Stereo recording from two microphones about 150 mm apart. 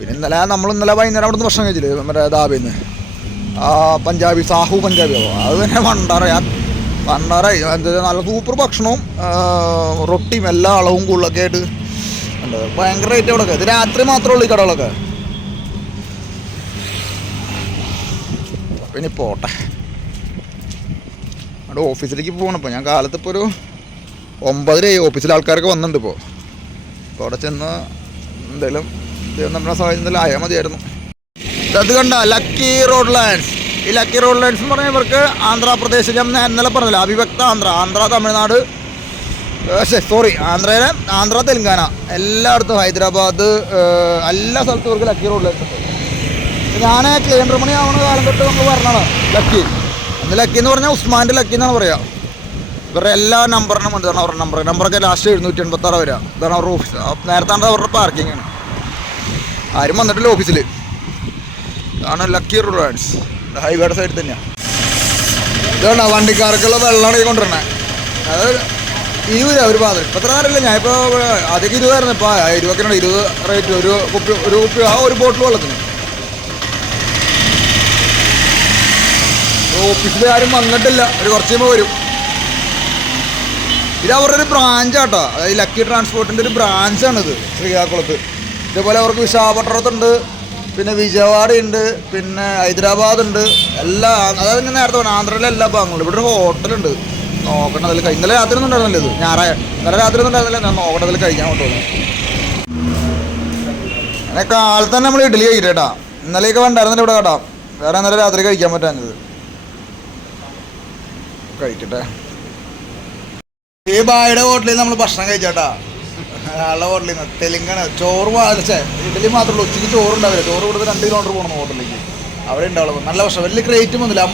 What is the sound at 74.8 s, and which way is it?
A man's voice, 5° left (ahead or behind).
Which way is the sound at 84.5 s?
5° left (ahead or behind).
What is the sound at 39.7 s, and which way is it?
Speech, 20° left (ahead or behind).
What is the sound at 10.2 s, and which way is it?
Speech, 10° left (ahead or behind).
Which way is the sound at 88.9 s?
20° left (ahead or behind).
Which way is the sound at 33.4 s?
90° left.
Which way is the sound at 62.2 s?
15° left (ahead or behind).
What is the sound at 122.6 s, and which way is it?
Speech, centre (ahead or behind).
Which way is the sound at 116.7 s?
Centre (ahead or behind).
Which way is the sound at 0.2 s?
10° left (ahead or behind).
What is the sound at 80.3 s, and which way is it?
A man's voice, 20° left (ahead or behind).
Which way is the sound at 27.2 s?
15° left (ahead or behind).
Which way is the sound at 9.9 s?
Centre (ahead or behind).